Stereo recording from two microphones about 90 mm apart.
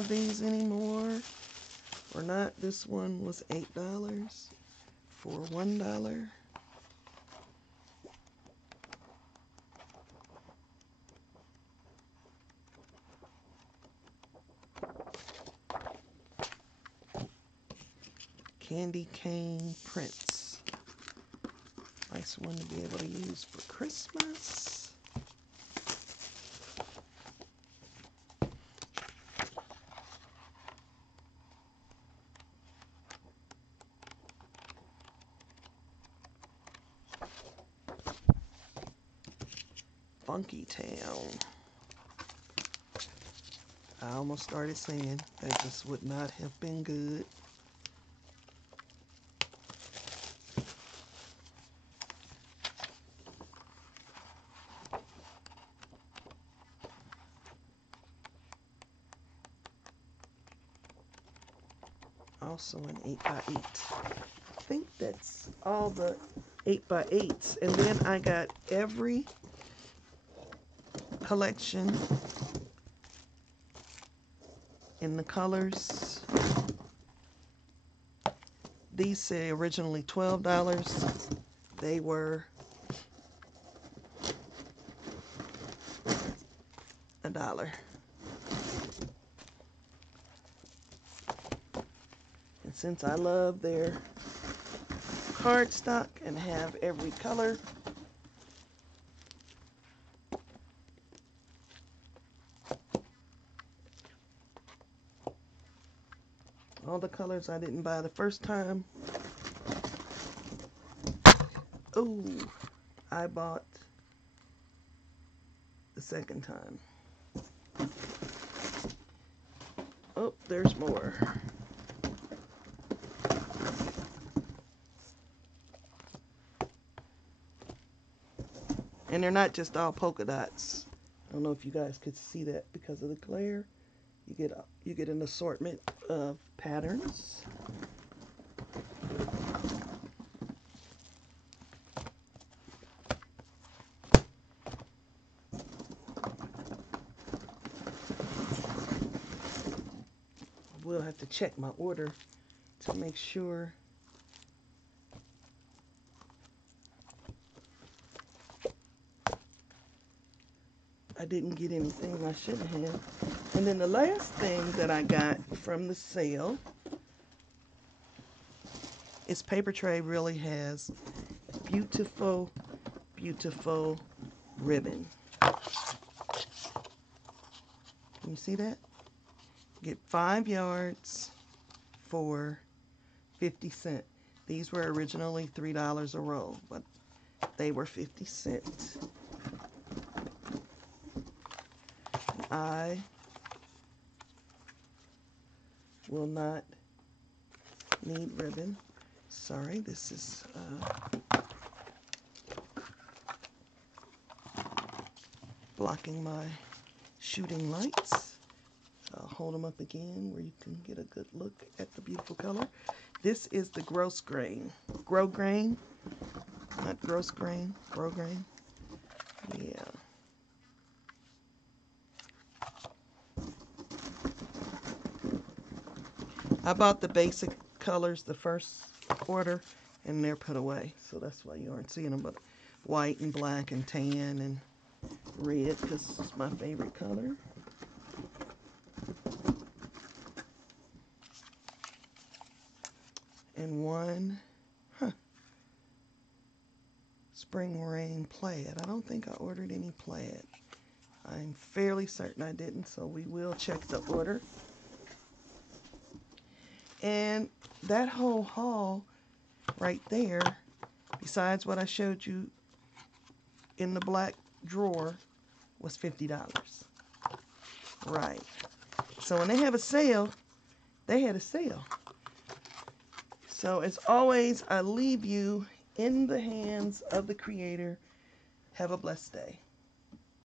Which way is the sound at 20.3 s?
5° right (ahead or behind).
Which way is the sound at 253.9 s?
30° right (ahead or behind).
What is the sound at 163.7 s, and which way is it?
Speech, 25° right (ahead or behind).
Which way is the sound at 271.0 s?
10° left (ahead or behind).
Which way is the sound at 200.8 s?
15° right (ahead or behind).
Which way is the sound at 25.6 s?
20° left (ahead or behind).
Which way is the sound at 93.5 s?
25° right (ahead or behind).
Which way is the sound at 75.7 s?
45° right (ahead or behind).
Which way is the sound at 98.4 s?
Centre (ahead or behind).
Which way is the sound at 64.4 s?
5° left (ahead or behind).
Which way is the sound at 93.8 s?
40° right (ahead or behind).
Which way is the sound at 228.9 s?
Centre (ahead or behind).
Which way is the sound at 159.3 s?
5° right (ahead or behind).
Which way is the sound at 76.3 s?
45° right (ahead or behind).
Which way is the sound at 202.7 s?
5° right (ahead or behind).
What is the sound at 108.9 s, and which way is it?
Pigeon, 35° right (ahead or behind).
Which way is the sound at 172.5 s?
35° right (ahead or behind).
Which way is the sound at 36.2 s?
10° left (ahead or behind).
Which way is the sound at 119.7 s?
10° right (ahead or behind).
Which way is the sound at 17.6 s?
15° left (ahead or behind).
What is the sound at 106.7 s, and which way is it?
Speech, 15° left (ahead or behind).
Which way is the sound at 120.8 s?
35° right (ahead or behind).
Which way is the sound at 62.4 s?
Centre (ahead or behind).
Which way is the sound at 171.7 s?
15° right (ahead or behind).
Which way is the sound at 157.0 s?
20° left (ahead or behind).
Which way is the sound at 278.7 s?
5° left (ahead or behind).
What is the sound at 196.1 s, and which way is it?
Speech, 10° left (ahead or behind).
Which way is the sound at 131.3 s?
15° left (ahead or behind).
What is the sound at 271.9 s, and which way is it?
Speech, centre (ahead or behind).